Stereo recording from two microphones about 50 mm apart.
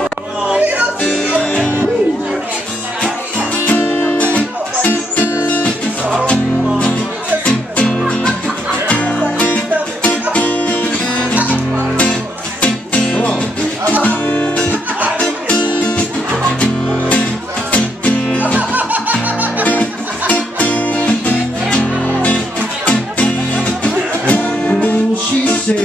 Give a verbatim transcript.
She said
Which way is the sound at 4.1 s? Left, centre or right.
Left.